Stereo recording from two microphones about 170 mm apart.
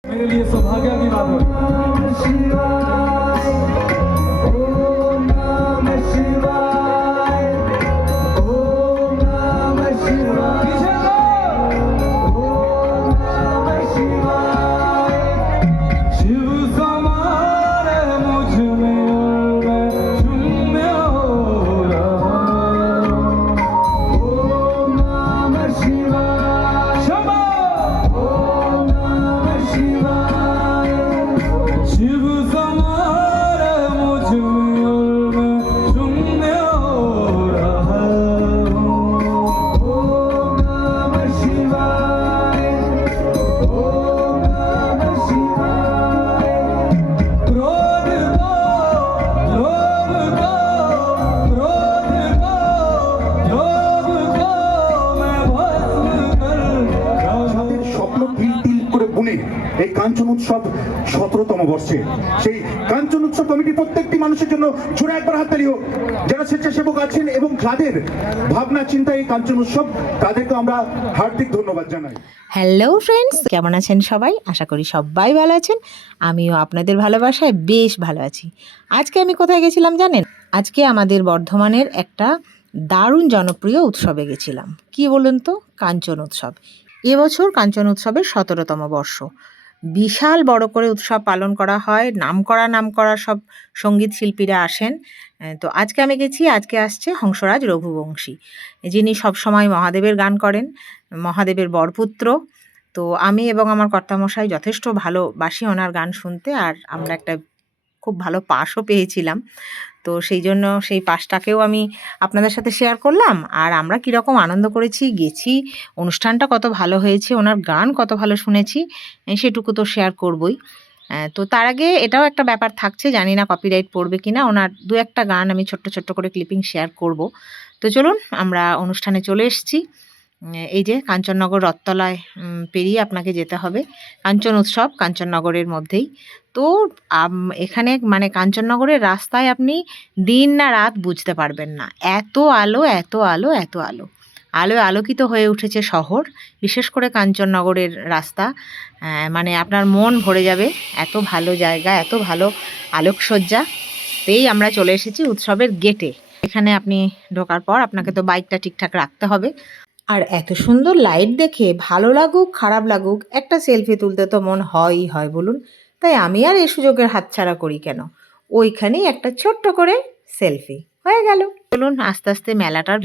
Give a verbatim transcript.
मेरे लिए सौभाग्य की बात है। এই কাঞ্চন উৎসব সতেরোতম বর্ষে সেই কাঞ্চন উৎসব কমিটি প্রত্যেকটি মানুষের জন্য জোরে একবার হাততালি হোক। যারা স্বেচ্ছাসেবক আছেন এবং যাদের ভাবনা চিন্তা এই কাঞ্চন উৎসব, তাদেরকে আমরা হার্দিক ধন্যবাদ জানাই। হ্যালো ফ্রেন্ডস, কেমন আছেন সবাই? আশা করি সবাই ভালো আছেন। আমিও আপনাদের ভালোবাসায় বেশ ভালো আছি। আজকে আমি কোথায় গেছিলাম জানেন? আজকে আমাদের বর্ধমানের একটা দারুণ জনপ্রিয় উৎসবে গেছিলাম। কি বলুন তো? কাঞ্চন উৎসব। এবছর কাঞ্চন উৎসবের সতেরোতম বর্ষ। বিশাল বড় করে উৎসব পালন করা হয়, নামকরা নামকরা সব সঙ্গীত শিল্পীরা আসেন। তো আজকে আমি গেছি, আজকে আসছে হংসরাজ রঘুবংশী, যিনি সবসময় মহাদেবের গান করেন, মহাদেবের বরপুত্র। তো আমি এবং আমার কর্তামশাই যথেষ্ট ভালোবাসি ওনার গান শুনতে, আর আমরা একটা খুব ভালো পাশও পেয়েছিলাম। তো সেই জন্য সেই পাশটাকেও আমি আপনাদের সাথে শেয়ার করলাম। আর আমরা কীরকম আনন্দ করেছি, গেছি, অনুষ্ঠানটা কত ভালো হয়েছে, ওনার গান কত ভালো শুনেছি, সেটুকু তো শেয়ার করবই। তো তার আগে এটাও একটা ব্যাপার থাকছে, জানি না কপিরাইট পড়বে কি না। ওনার দু একটা গান আমি ছোট্ট ছোট্ট করে ক্লিপিং শেয়ার করব। তো চলুন, আমরা অনুষ্ঠানে চলে এসেছি। এই যে কাঞ্চননগর রথতলায় পেরিয়ে আপনাকে যেতে হবে। কাঞ্চন উৎসব কাঞ্চননগরের মধ্যেই। তো এখানে মানে কাঞ্চননগরের রাস্তায় আপনি দিন না রাত বুঝতে পারবেন না, এত আলো এত আলো এত আলো আলো আলোকিত হয়ে উঠেছে শহর, বিশেষ করে কাঞ্চননগরের রাস্তা। মানে আপনার মন ভরে যাবে, এত ভালো জায়গা, এত ভালো আলোকসজ্জা। এই আমরা চলে এসেছি উৎসবের গেটে। এখানে আপনি ঢোকার পর আপনাকে তো বাইকটা ঠিকঠাক রাখতে হবে। আর এত সুন্দর লাইট দেখে ভালো লাগুক খারাপ লাগুক, একটা সেলফি তুলতে তো মন হয়ই হয় বলুন। তাই আমি আর এই সুযোগের হাতছাড়া করি কেন? ওইখানেই একটা ছোট্ট করে সেলফি হয়ে গেল। চলুন আস্তে আস্তে মেলাটার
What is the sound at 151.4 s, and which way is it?
Speech, 10° left (ahead or behind).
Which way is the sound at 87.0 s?
20° right (ahead or behind).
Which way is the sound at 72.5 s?
60° right (ahead or behind).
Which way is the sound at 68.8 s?
20° right (ahead or behind).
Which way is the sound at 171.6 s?
5° left (ahead or behind).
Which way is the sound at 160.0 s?
25° right (ahead or behind).